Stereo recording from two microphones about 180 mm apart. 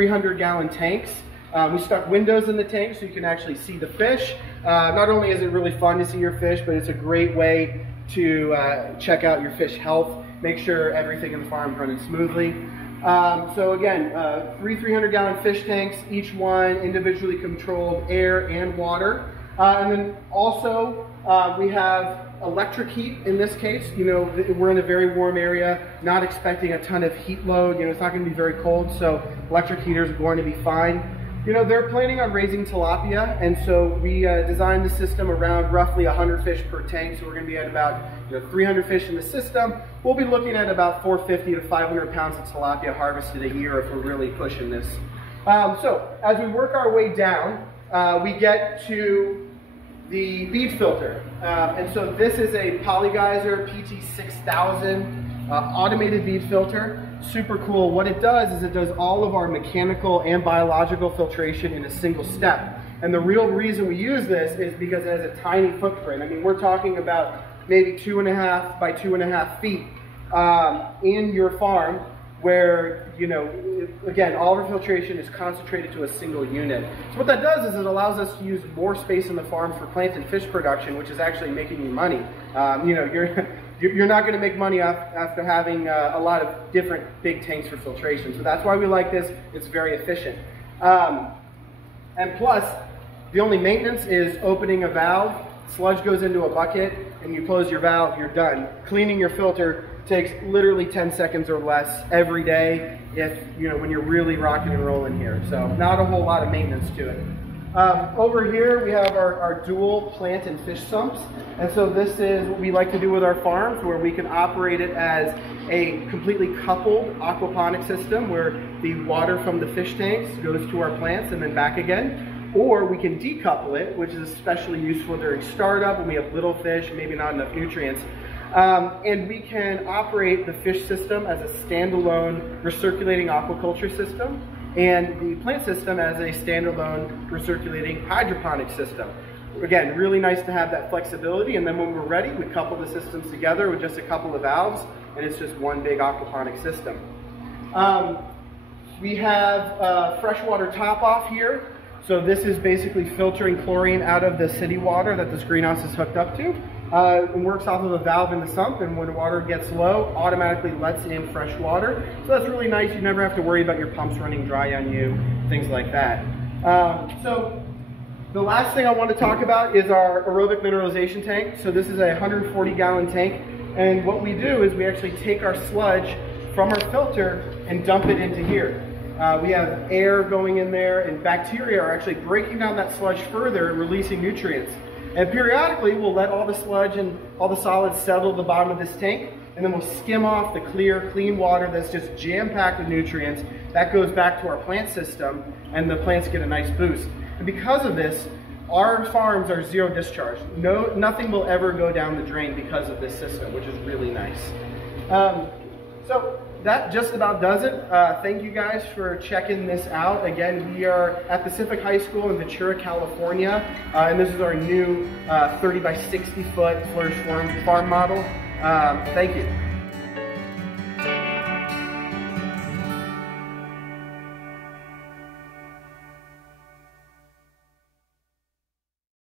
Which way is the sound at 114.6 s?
10° left (ahead or behind).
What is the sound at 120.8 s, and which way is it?
Speech, 5° left (ahead or behind).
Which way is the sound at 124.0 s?
15° left (ahead or behind).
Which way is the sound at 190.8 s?
5° right (ahead or behind).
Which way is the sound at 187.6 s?
5° left (ahead or behind).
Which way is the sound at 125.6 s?
5° left (ahead or behind).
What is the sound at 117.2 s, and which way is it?
Speech, 10° left (ahead or behind).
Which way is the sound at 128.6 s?
10° left (ahead or behind).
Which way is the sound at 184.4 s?
5° left (ahead or behind).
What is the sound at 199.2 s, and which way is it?
A man's voice, 5° left (ahead or behind).